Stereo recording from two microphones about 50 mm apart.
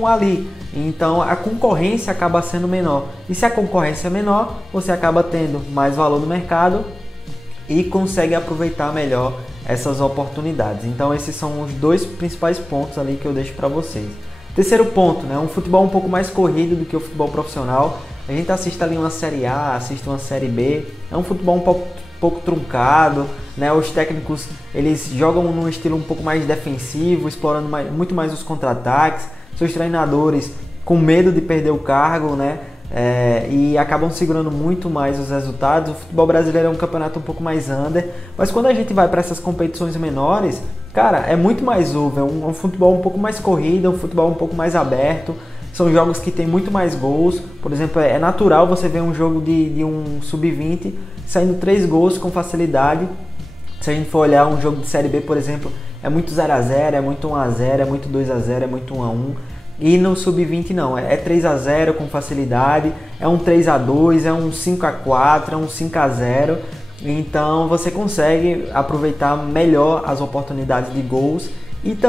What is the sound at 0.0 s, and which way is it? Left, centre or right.
Speech, centre.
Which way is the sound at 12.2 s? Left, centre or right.
Centre.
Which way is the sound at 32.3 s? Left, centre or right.
Centre.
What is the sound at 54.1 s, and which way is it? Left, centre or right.
A man's voice, centre.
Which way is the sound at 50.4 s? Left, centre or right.
Centre.